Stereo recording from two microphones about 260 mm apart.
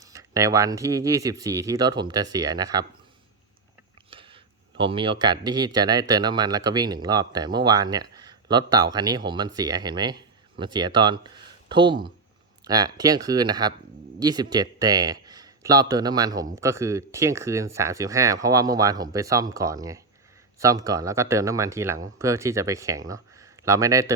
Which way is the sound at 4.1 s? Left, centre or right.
Centre.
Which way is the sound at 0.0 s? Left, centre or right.
Centre.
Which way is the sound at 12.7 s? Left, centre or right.
Centre.